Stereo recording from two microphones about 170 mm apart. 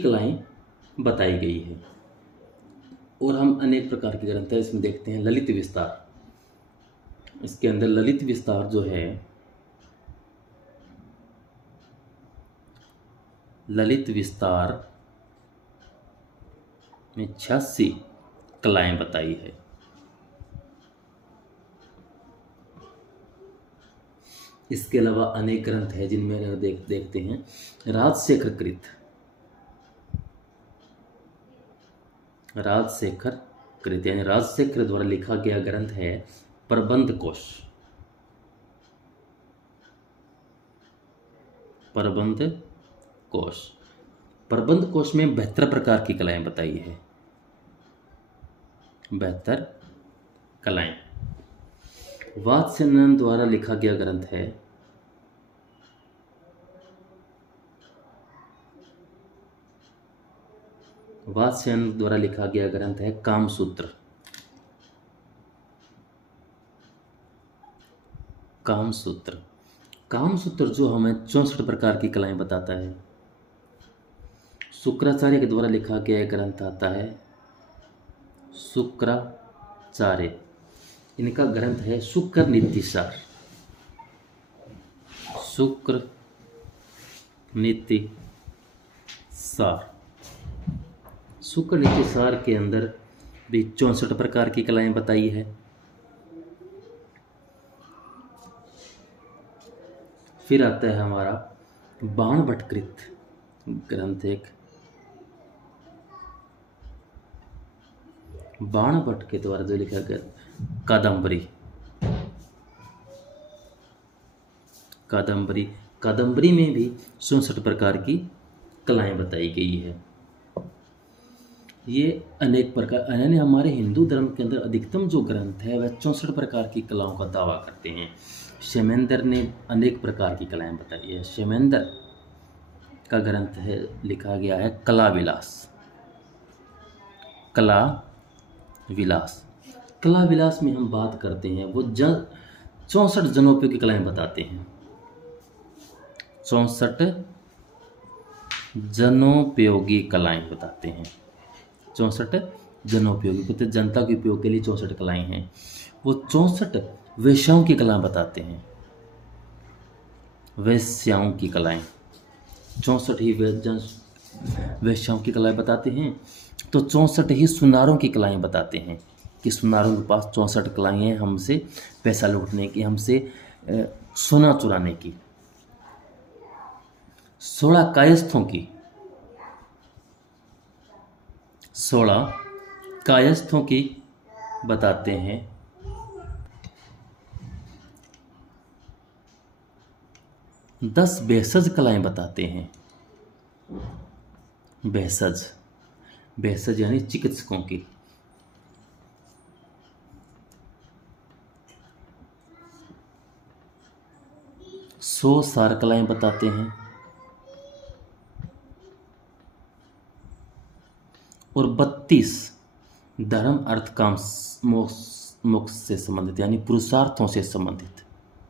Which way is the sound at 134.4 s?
70° right (ahead or behind).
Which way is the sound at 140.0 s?
90° right.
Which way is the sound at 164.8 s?
75° right (ahead or behind).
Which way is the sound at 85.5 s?
80° right.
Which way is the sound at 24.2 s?
75° right (ahead or behind).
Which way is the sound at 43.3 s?
90° right.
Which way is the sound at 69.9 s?
85° right.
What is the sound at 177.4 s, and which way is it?
Speech, 75° right (ahead or behind).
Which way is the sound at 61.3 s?
90° right.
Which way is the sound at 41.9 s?
75° right (ahead or behind).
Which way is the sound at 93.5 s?
80° right.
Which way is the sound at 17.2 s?
75° right (ahead or behind).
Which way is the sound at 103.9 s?
85° right.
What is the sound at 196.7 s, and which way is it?
Speech, 65° right (ahead or behind).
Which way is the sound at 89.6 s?
90° right.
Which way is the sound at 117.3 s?
75° right (ahead or behind).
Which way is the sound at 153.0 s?
65° right (ahead or behind).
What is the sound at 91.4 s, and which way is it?
Speech, 85° right.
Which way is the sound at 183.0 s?
70° right (ahead or behind).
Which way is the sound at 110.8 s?
75° right (ahead or behind).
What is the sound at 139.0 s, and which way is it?
Speech, 65° right (ahead or behind).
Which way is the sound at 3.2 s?
80° right.